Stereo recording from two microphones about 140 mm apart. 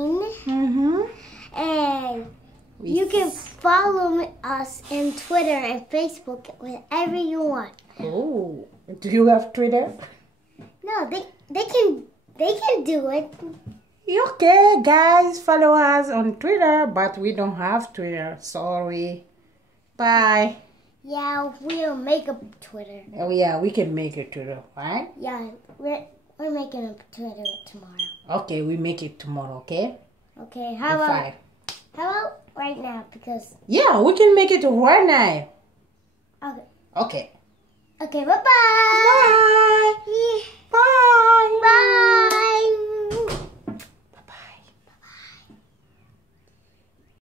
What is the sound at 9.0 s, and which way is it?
A child's voice, 25° right (ahead or behind).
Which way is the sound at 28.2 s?
30° right (ahead or behind).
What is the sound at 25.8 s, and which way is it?
A child's voice, 20° left (ahead or behind).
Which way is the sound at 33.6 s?
35° right (ahead or behind).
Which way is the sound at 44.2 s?
20° right (ahead or behind).